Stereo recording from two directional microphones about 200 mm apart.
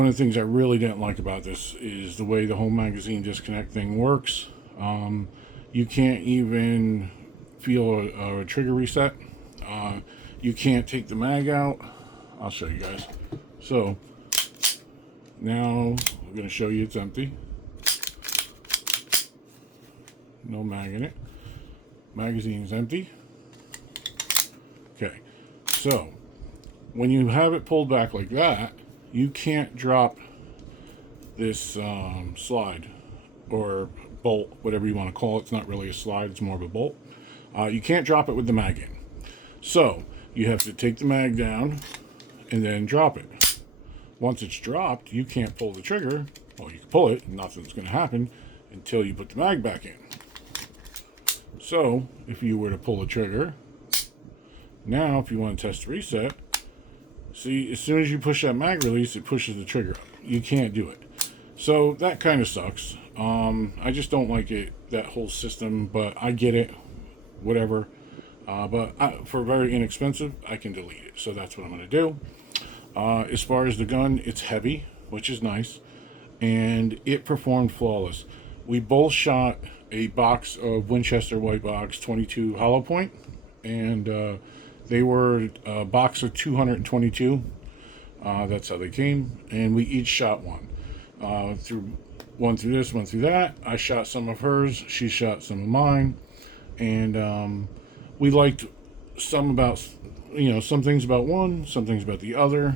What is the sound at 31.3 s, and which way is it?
A man's voice, 45° right (ahead or behind).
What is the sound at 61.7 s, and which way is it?
Speech, 40° right (ahead or behind).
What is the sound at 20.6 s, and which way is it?
Speech, 40° right (ahead or behind).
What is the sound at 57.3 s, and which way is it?
Speech, 40° right (ahead or behind).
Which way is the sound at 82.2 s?
45° right (ahead or behind).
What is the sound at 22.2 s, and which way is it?
A man's voice, 35° right (ahead or behind).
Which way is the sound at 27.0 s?
45° right (ahead or behind).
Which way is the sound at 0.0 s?
40° right (ahead or behind).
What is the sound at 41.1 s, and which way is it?
Speech, 45° right (ahead or behind).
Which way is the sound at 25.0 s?
45° right (ahead or behind).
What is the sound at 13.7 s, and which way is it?
Speech, 45° right (ahead or behind).